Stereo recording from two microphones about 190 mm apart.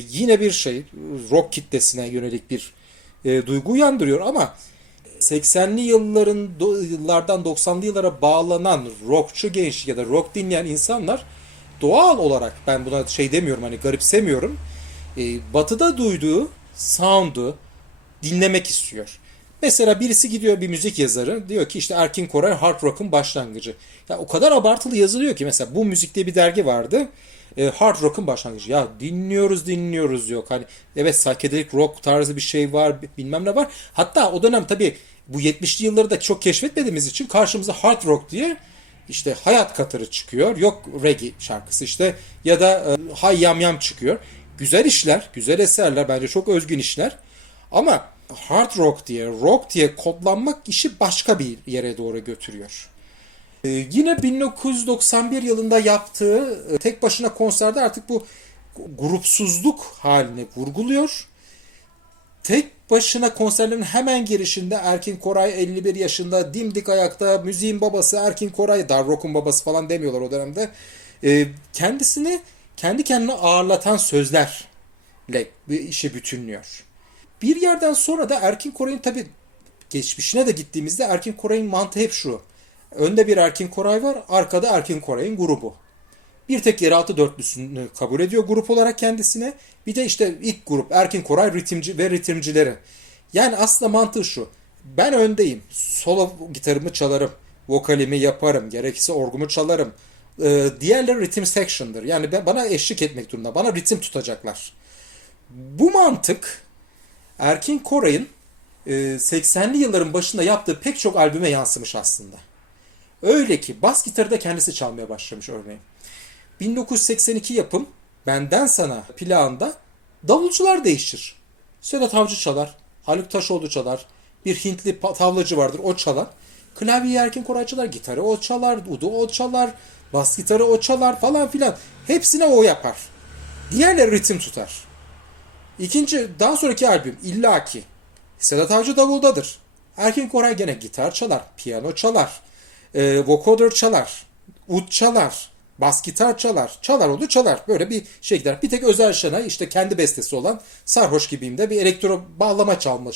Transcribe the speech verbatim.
yine bir şey rock kitlesine yönelik bir e, duygu uyandırıyor ama seksenli yılların yıllardan doksanlı yıllara bağlanan rockçu gençlik ya da rock dinleyen insanlar doğal olarak, ben buna şey demiyorum, hani garipsemiyorum, e, batıda duyduğu sound'u dinlemek istiyor. Mesela birisi gidiyor, bir müzik yazarı diyor ki işte Erkin Koray hard rock'ın başlangıcı. Ya o kadar abartılı yazılıyor ki, mesela Bu Müzik'te bir dergi vardı. E, hard rock'ın başlangıcı. Ya dinliyoruz dinliyoruz yok. Hani evet, psychedelic rock tarzı bir şey var, bilmem ne var. Hatta o dönem tabii bu yetmişli yılları da çok keşfetmediğimiz için karşımıza hard rock diye işte Hayat Katırı çıkıyor. Yok reggae şarkısı işte, ya da e, Hay Yam Yam çıkıyor. Güzel işler, güzel eserler, bence çok özgün işler. Ama hard rock diye, rock diye kodlanmak işi başka bir yere doğru götürüyor. Ee, yine bin dokuz yüz doksan bir yılında yaptığı e, tek başına konserde artık bu grupsuzluk haline vurguluyor. Tek başına konserlerin hemen girişinde Erkin Koray elli bir yaşında dimdik ayakta, müziğin babası Erkin Koray, dar rock'un babası falan demiyorlar o dönemde. E, kendisini kendi kendine ağırlatan sözlerle bir işi bütünlüyor. Bir yerden sonra da Erkin Koray'ın tabii geçmişine de gittiğimizde Erkin Koray'ın mantığı hep şu. Önde bir Erkin Koray var, arkada Erkin Koray'ın grubu. Bir tek yeraltı dörtlüsünü kabul ediyor grup olarak kendisine. Bir de işte ilk grup Erkin Koray ritimci ve ritimcileri. Yani aslında mantığı şu. Ben öndeyim. Solo gitarımı çalarım. Vokalimi yaparım. Gerekirse orgumu çalarım. Ee, diğerleri ritim section'dır. Yani ben, bana eşlik etmek durumunda. Bana ritim tutacaklar. Bu mantık Erkin Koray'ın e, seksenli yılların başında yaptığı pek çok albüme yansımış aslında. Öyle ki bas gitarı da kendisi çalmaya başlamış örneğin. bin dokuz yüz seksen iki yapım Benden Sana plağında davulcular değişir. Sedat Avcı çalar, Haluk Taşoğlu çalar, bir Hintli tavlacı vardır o çalar. Klavyeyi Erkin Koray çalar, gitarı o çalar, udu o çalar, bas gitarı o çalar falan filan. Hepsine o yapar. Diğerleri ritim tutar. İkinci, daha sonraki albüm illaki Sedat Avcı davuldadır. Erkin Koray gene gitar çalar, piyano çalar, e, vocoder çalar, ud çalar, bas gitar çalar, çalar oldu çalar. Böyle bir şey gider. Bir tek Özel Şenay işte kendi bestesi olan Sarhoş Gibiyim de bir elektro bağlama çalma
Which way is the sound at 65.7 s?
45° right (ahead or behind).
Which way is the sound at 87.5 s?
40° right (ahead or behind).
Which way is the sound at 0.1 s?
45° right (ahead or behind).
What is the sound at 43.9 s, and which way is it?
Speech, 40° right (ahead or behind).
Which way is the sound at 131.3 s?
45° right (ahead or behind).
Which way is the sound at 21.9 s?
45° right (ahead or behind).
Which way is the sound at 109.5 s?
45° right (ahead or behind).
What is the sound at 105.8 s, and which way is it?
Speech, 45° right (ahead or behind).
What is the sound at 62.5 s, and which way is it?
Speech, 50° right (ahead or behind).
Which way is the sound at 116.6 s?
45° right (ahead or behind).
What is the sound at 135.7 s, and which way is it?
Speech, 50° right (ahead or behind).